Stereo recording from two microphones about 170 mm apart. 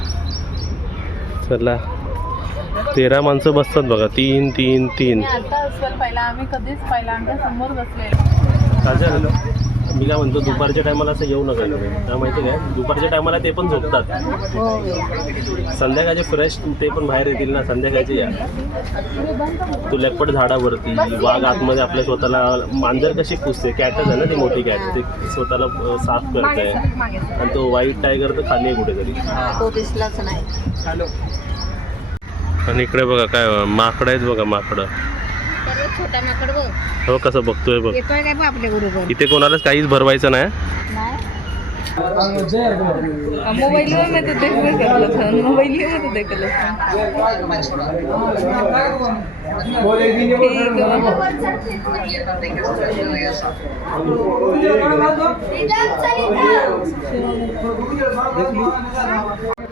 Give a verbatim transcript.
चला तेरा माणसं बसतात बघा, तीन तीन तीन. पहिला आम्ही कधीच पहिल्यांदा समोर बसलेलो. ताज्या हॅलो, मी काय म्हणतो दुपारच्या टायमाला असं येऊ नका. काय माहिती काय, दुपारच्या टायमाला ते पण झोपतात. संध्याकाळचे फ्रेश ते पण बाहेर येतील ना संध्याकाळचे. या तू लेपट झाडावरती, वाघ आतमध्ये आपल्या स्वतःला, मांजर कशी पुसते, कॅटच आहे ना ती मोठी कॅट, ते स्वतःला साफ करते. आणि तो व्हाईट टायगर तर खाली आहे कुठेतरी, तो दिसलाच नाही. हॅलो. आणि इकडे बघा काय माकड आहेत बघा, माकडं. छोटा माकड बघ, हो कसं बघतोय बघ. येतोय काय आपल्या बरोबर. इथे कोणालाच काहीच भरवायचं नाही. मोबाईल में तो देखने कर था, मोबाईल में तो देख लो.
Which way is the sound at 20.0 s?
30° left (ahead or behind).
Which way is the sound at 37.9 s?
70° left (ahead or behind).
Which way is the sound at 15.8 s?
30° left (ahead or behind).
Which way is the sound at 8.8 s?
20° left (ahead or behind).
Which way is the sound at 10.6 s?
30° left (ahead or behind).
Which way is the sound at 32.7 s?
5° right (ahead or behind).